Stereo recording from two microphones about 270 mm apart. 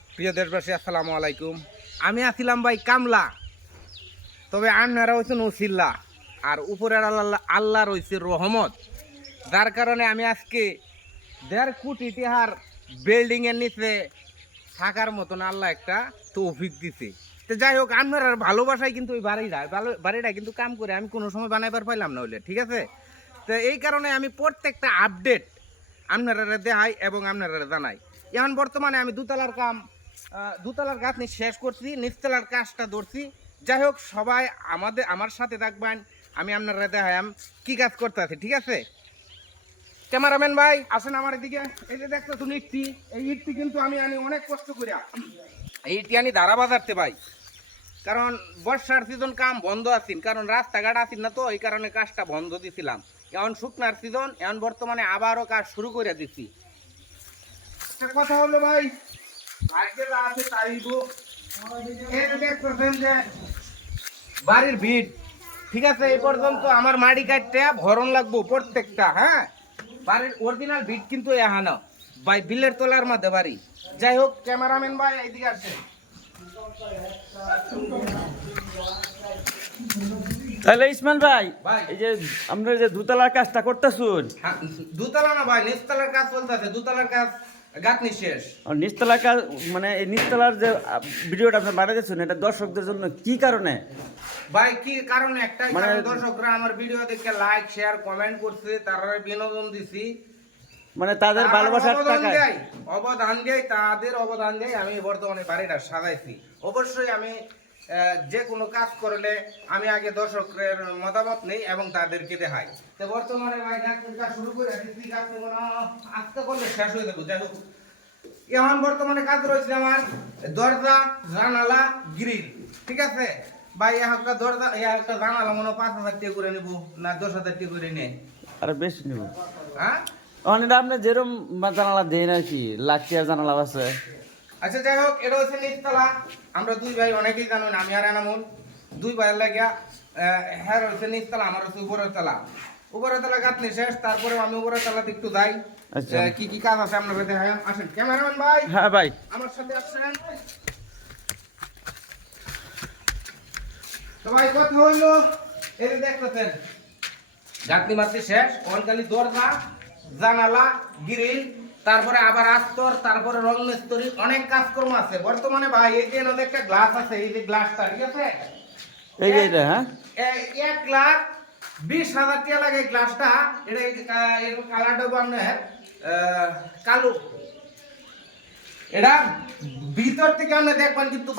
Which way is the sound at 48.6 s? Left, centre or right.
Centre.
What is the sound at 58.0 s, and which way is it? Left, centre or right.
Speech, left.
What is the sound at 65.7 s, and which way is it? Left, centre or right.
Speech, left.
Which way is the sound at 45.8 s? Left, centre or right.
Centre.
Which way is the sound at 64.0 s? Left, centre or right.
Left.